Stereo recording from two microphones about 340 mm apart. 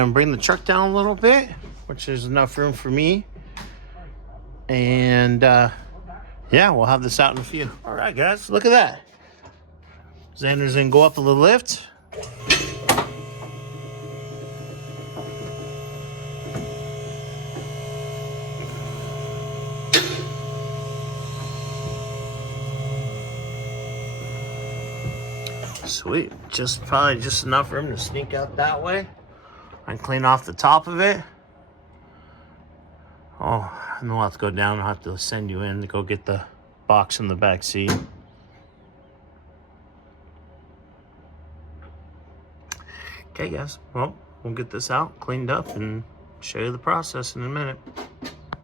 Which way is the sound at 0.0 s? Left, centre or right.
Centre.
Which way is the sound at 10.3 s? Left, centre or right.
Right.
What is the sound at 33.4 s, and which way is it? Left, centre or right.
Speech, centre.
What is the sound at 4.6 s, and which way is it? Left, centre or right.
Speech, right.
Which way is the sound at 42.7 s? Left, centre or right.
Centre.